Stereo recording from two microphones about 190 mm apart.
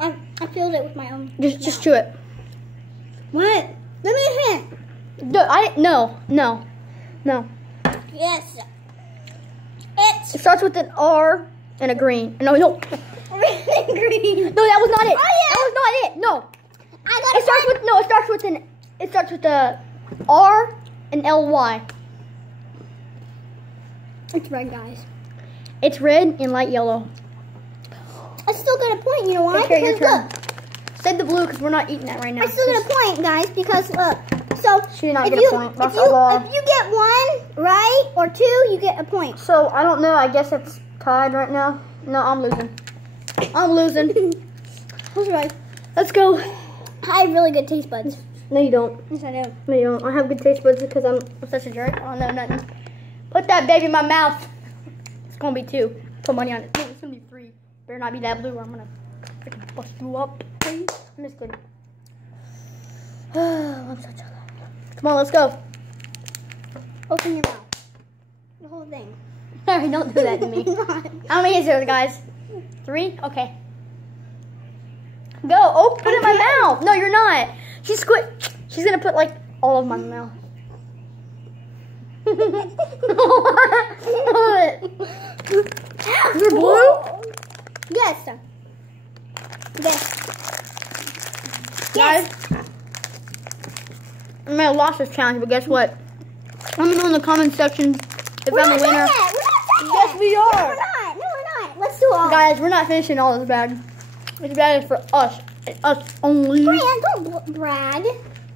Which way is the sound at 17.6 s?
5° left (ahead or behind).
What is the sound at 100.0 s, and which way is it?
Speech, 10° left (ahead or behind).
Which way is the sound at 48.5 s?
10° left (ahead or behind).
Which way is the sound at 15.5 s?
Centre (ahead or behind).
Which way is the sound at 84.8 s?
25° right (ahead or behind).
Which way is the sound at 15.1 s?
25° right (ahead or behind).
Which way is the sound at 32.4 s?
20° right (ahead or behind).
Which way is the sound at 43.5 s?
15° left (ahead or behind).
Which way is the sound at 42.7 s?
50° right (ahead or behind).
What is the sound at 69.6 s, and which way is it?
A woman's voice, 5° right (ahead or behind).